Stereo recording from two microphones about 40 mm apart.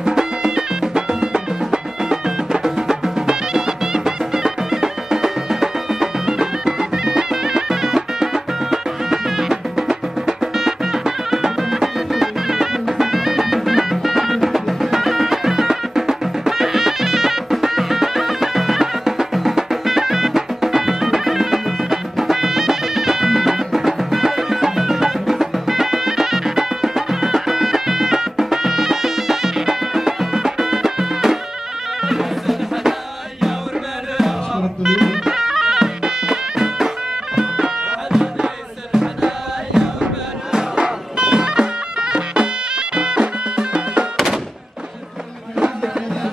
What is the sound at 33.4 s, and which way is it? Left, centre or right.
Music, centre.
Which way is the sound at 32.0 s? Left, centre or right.
Centre.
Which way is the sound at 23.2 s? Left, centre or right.
Centre.